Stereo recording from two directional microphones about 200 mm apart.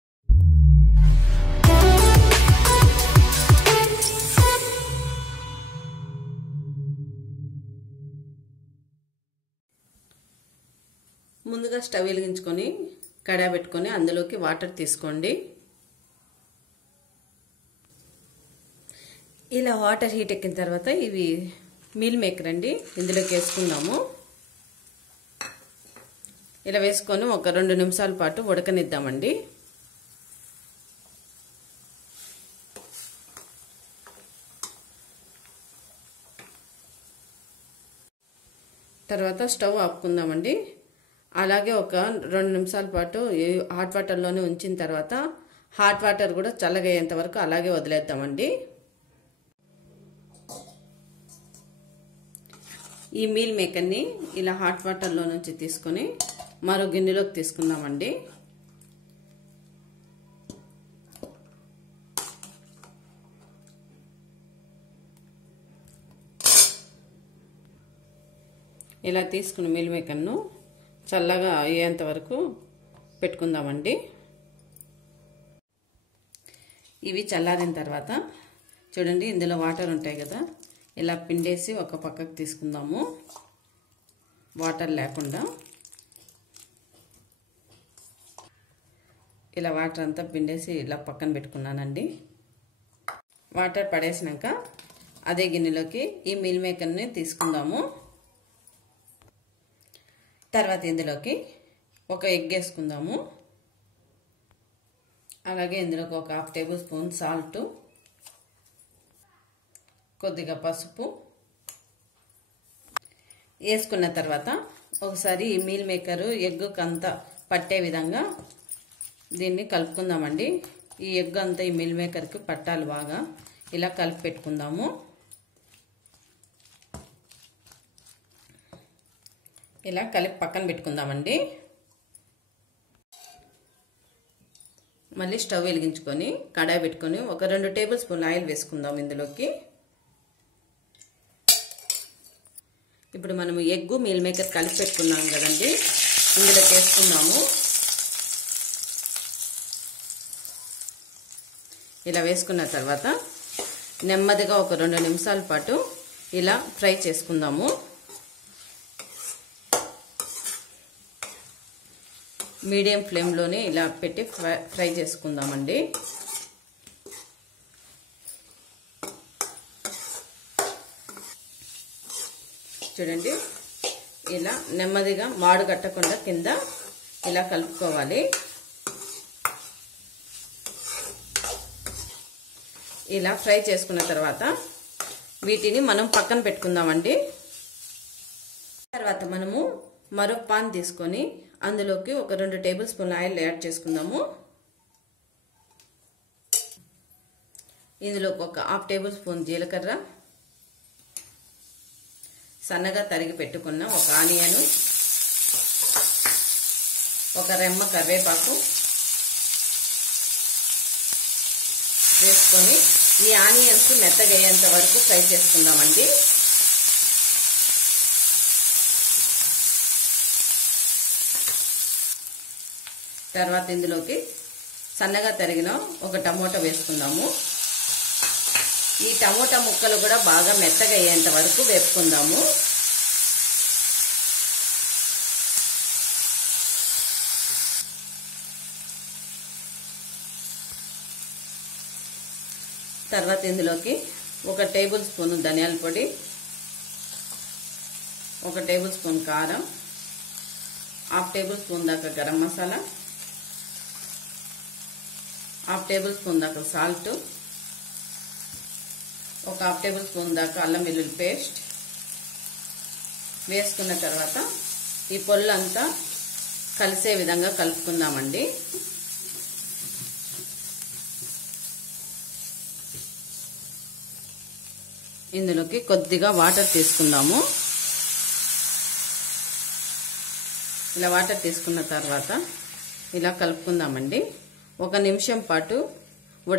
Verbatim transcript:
ముందుగా స్టవ్ వెలిగించుకొని కడాయి పెట్టుకొని అందులోకి వాటర్ తీసుకోండి. ఇలా వాటర్ హీట్ ఎక్కిన తర్వాత ఇవి మీల్ మేకర్ అండి, ఇందులోకి వేసుకుందాము. ఇలా వేసుకొని ఒక రెండు నిమిషాల పాటు ఉడకనిద్దామండి. తర్వాత స్టవ్ ఆపుకుందామండి. అలాగే ఒక రెండు నిమిషాల పాటు హాట్ వాటర్లోనే ఉంచిన తర్వాత హాట్ వాటర్ కూడా చల్లగా అయ్యేంత వరకు అలాగే వదిలేద్దామండి. ఈ మీల్ మేకర్ని ఇలా హాట్ వాటర్లో నుంచి తీసుకొని మరో గిన్నెలోకి తీసుకుందామండి. ఇలా తీసుకున్న మీల్ మేకర్ను చల్లగా అయ్యేంత వరకు పెట్టుకుందామండి. ఇవి చల్లారిన తర్వాత చూడండి, ఇందులో వాటర్ ఉంటాయి కదా, ఇలా పిండేసి ఒక పక్కకు తీసుకుందాము వాటర్ లేకుండా. ఇలా వాటర్ అంతా పిండేసి ఇలా పక్కన పెట్టుకున్నానండి. వాటర్ పడేసినాక అదే గిన్నెలోకి ఈ మీల్ మేకర్ని తీసుకుందాము. తర్వాత ఇందులోకి ఒక ఎగ్ వేసుకుందాము. అలాగే ఇందులోకి ఒక హాఫ్ టేబుల్ స్పూన్ సాల్ట్, కొద్దిగా పసుపు వేసుకున్న తర్వాత ఒకసారి ఈ మీల్ మేకరు ఎగ్గుకి అంతా పట్టే విధంగా దీన్ని కలుపుకుందామండి. ఈ ఎగ్ అంతా ఈ మీల్ మేకర్కి పట్టాలి బాగా. ఇలా కలిపి పెట్టుకుందాము. ఇలా కలిపి పక్కన పెట్టుకుందామండి. మళ్ళీ స్టవ్ వెలిగించుకొని కడాయి పెట్టుకొని ఒక రెండు టేబుల్ స్పూన్ ఆయిల్ వేసుకుందాం ఇందులోకి. ఇప్పుడు మనము ఎగ్గు మీల్ మేకర్ కలిపి పెట్టుకున్నాం కదండి, ఇందులోకి వేసుకుందాము. ఇలా వేసుకున్న తర్వాత నెమ్మదిగా ఒక రెండు నిమిషాల పాటు ఇలా ఫ్రై చేసుకుందాము. మీడియం ఫ్లేమ్లోనే ఇలా పెట్టి ఫ్రై చేసుకుందామండి. చూడండి, ఇలా నెమ్మదిగా మాడు కట్టకుండా కింద ఇలా కలుపుకోవాలి. ఇలా ఫ్రై చేసుకున్న తర్వాత వీటిని మనం పక్కన పెట్టుకుందామండి. తర్వాత మనము మరో పాన్ తీసుకొని అందులోకి ఒక రెండు టేబుల్ స్పూన్ ఆయిల్ యాడ్ చేసుకుందాము. ఇందులోకి ఒక హాఫ్ టేబుల్ స్పూన్ జీలకర్ర, సన్నగా తరిగి పెట్టుకున్న ఒక ఆనియన్, ఒక రెమ్మ కరివేపాకు వేసుకొని ఈ ఆనియన్స్ మెత్తగా అయ్యేంత వరకు ఫ్రై చేసుకుందామండి. తర్వాత ఇందులోకి సన్నగా తరిగిన ఒక టమోటా వేసుకుందాము. ఈ టమోటా ముక్కలు కూడా బాగా మెత్తగా అయ్యేంత వరకు వేపుకుందాము. తర్వాత ఇందులోకి ఒక టేబుల్ స్పూన్ ధనియాల పొడి, ఒక టేబుల్ స్పూన్ కారం, హాఫ్ టేబుల్ స్పూన్ దాకా garam masala, half table spoon దాకా సాల్ట్, ఒక హాఫ్ టేబుల్ స్పూన్ దాకా అల్లం వెల్లుల్లి పేస్ట్ వేసుకున్న తర్వాత ఈ పొల్లంతా కలిసే విధంగా కలుపుకుందామండి. ఇందులోకి కొద్దిగా వాటర్ తీసుకుందాము. ఇలా వాటర్ తీసుకున్న తర్వాత ఇలా కలుపుకుందామండి. ఒక నిమిషం పాటు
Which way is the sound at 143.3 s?
60° left (ahead or behind).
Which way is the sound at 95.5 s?
50° left (ahead or behind).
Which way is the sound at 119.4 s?
50° left (ahead or behind).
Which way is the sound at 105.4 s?
50° left (ahead or behind).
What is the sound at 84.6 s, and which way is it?
Speech, 55° left (ahead or behind).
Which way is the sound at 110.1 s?
45° left (ahead or behind).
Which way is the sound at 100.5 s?
50° left (ahead or behind).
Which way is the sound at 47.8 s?
45° left (ahead or behind).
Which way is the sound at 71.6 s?
35° left (ahead or behind).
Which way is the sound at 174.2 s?
55° left (ahead or behind).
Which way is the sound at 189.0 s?
60° left (ahead or behind).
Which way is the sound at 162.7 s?
60° left (ahead or behind).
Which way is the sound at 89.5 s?
50° left (ahead or behind).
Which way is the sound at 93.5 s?
50° left (ahead or behind).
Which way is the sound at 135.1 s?
60° left (ahead or behind).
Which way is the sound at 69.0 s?
30° left (ahead or behind).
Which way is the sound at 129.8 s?
50° left (ahead or behind).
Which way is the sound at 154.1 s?
60° left (ahead or behind).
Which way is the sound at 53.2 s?
40° left (ahead or behind).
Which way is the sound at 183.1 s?
55° left (ahead or behind).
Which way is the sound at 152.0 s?
60° left (ahead or behind).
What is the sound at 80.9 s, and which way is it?
Speech, 55° left (ahead or behind).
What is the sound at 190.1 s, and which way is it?
Speech, 60° left (ahead or behind).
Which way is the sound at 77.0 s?
50° left (ahead or behind).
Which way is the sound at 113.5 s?
50° left (ahead or behind).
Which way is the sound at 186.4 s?
60° left (ahead or behind).